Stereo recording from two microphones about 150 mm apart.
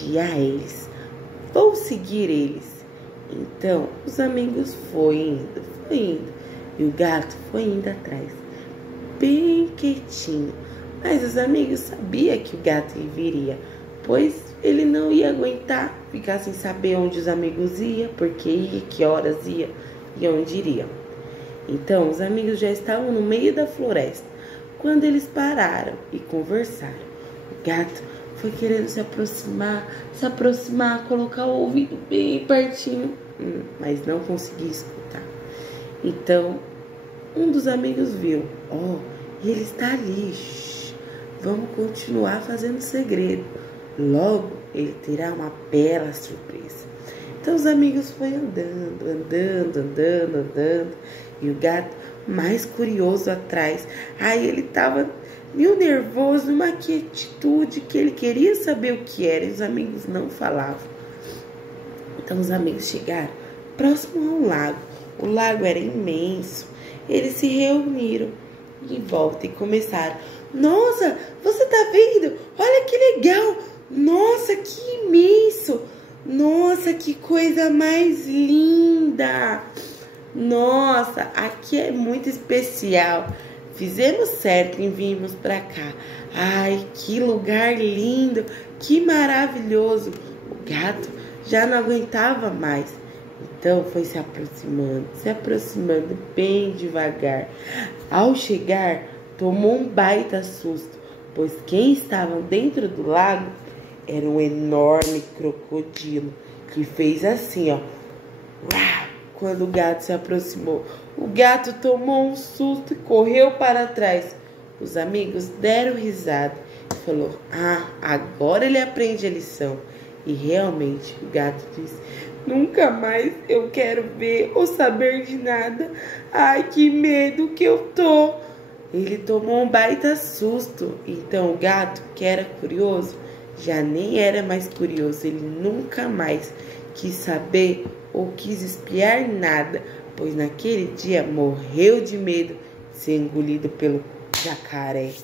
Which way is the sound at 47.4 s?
20° right (ahead or behind).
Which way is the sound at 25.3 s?
60° left (ahead or behind).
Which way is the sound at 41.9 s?
20° right (ahead or behind).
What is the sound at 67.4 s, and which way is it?
A woman's voice, 45° left (ahead or behind).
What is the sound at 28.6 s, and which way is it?
A woman's voice, 25° right (ahead or behind).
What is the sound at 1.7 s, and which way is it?
A woman's voice, 25° right (ahead or behind).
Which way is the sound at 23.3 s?
25° right (ahead or behind).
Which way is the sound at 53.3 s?
60° left (ahead or behind).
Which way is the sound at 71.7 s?
20° right (ahead or behind).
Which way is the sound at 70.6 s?
55° left (ahead or behind).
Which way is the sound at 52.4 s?
20° right (ahead or behind).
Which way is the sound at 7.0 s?
20° right (ahead or behind).